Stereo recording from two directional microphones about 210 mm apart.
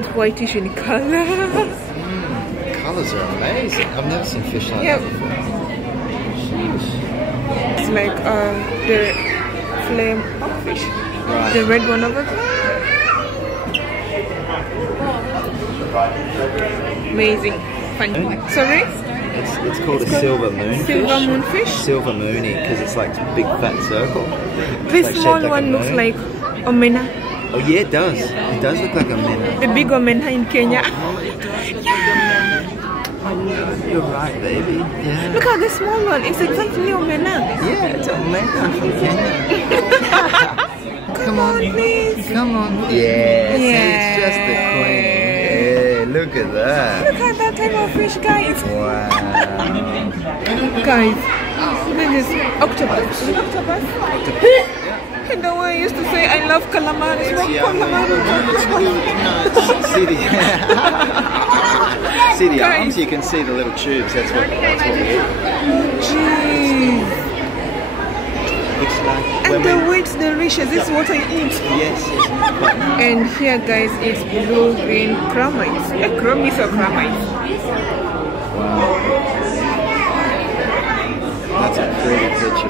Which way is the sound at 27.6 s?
35° left (ahead or behind).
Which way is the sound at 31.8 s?
5° left (ahead or behind).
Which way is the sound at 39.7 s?
Centre (ahead or behind).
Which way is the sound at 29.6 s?
5° left (ahead or behind).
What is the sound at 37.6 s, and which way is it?
Speech, 45° left (ahead or behind).